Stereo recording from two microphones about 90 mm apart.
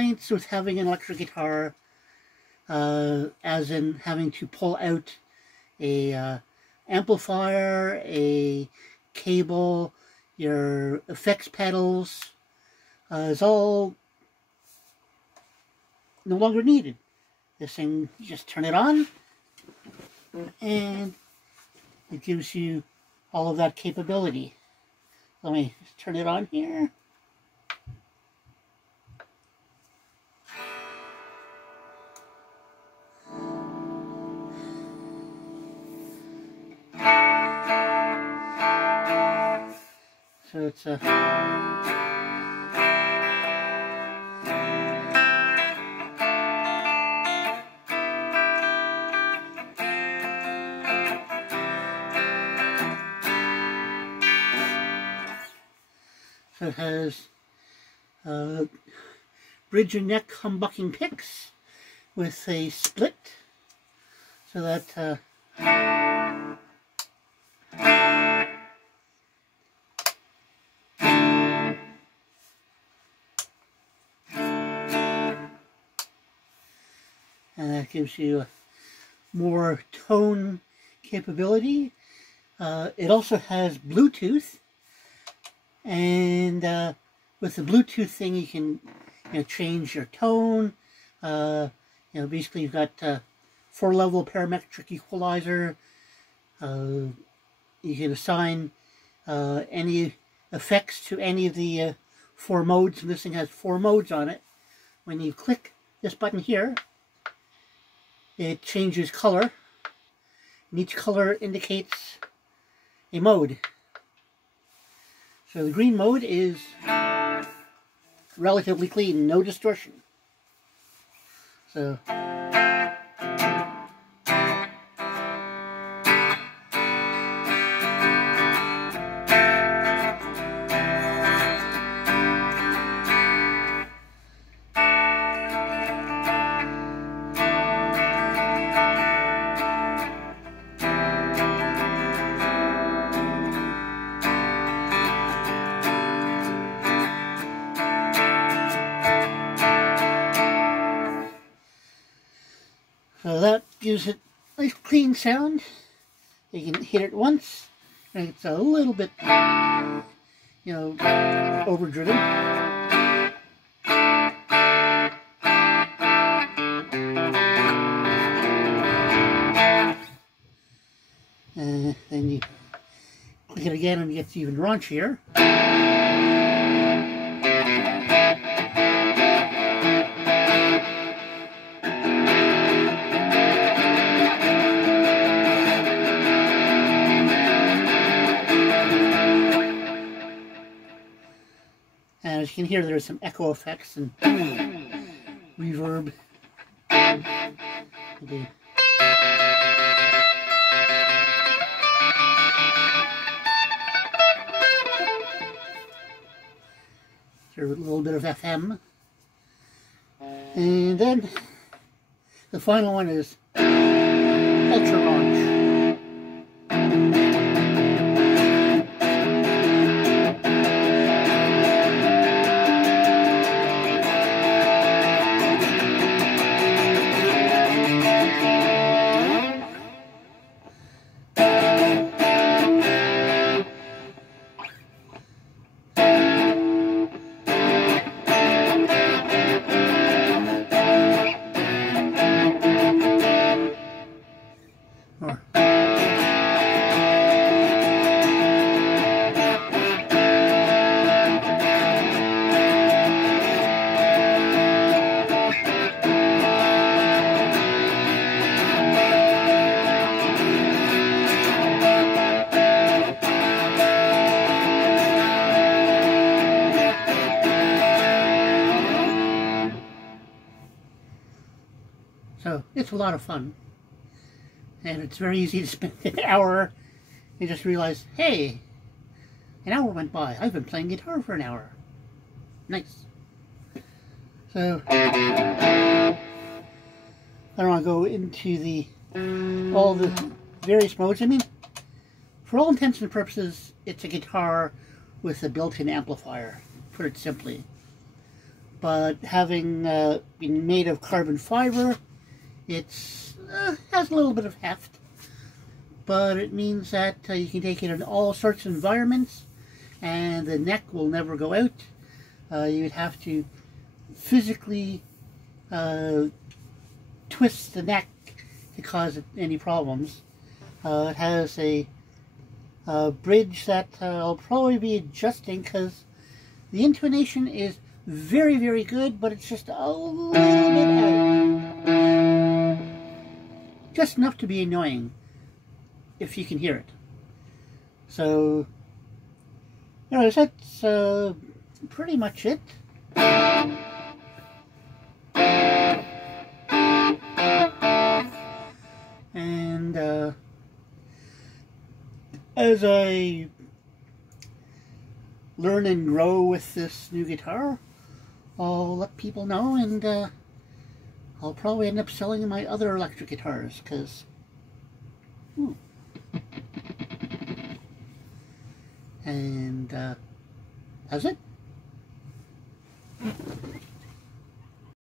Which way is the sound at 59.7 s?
10° left (ahead or behind).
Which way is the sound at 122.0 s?
25° left (ahead or behind).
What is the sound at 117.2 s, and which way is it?
Music, 15° left (ahead or behind).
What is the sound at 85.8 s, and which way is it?
Mantra, 5° left (ahead or behind).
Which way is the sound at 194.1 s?
25° left (ahead or behind).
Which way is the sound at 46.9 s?
25° left (ahead or behind).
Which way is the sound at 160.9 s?
25° left (ahead or behind).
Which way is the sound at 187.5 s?
25° left (ahead or behind).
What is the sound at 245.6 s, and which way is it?
Music, 25° left (ahead or behind).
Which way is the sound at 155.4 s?
10° left (ahead or behind).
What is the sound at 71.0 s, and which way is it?
Music, 20° left (ahead or behind).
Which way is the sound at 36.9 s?
20° left (ahead or behind).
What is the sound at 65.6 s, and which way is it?
Music, 25° left (ahead or behind).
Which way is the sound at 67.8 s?
30° left (ahead or behind).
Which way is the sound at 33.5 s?
35° left (ahead or behind).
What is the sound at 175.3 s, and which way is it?
Music, 25° left (ahead or behind).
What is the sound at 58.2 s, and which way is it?
Speech, 5° left (ahead or behind).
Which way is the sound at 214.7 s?
10° left (ahead or behind).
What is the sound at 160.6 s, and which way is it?
Speech, 10° left (ahead or behind).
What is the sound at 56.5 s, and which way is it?
Speech, 5° left (ahead or behind).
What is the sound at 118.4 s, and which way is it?
Speech, 5° left (ahead or behind).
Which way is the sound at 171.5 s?
5° left (ahead or behind).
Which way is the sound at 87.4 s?
5° left (ahead or behind).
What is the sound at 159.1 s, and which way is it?
Music, 25° left (ahead or behind).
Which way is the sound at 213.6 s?
30° left (ahead or behind).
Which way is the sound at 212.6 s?
Centre (ahead or behind).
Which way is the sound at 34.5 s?
10° left (ahead or behind).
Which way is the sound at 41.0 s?
25° left (ahead or behind).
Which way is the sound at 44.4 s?
20° left (ahead or behind).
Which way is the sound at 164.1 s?
25° left (ahead or behind).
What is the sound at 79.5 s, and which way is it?
Mantra, 10° left (ahead or behind).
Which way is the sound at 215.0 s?
25° left (ahead or behind).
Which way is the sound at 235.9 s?
25° left (ahead or behind).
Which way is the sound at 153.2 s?
5° left (ahead or behind).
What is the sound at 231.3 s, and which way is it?
Music, 25° left (ahead or behind).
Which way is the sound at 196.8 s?
25° left (ahead or behind).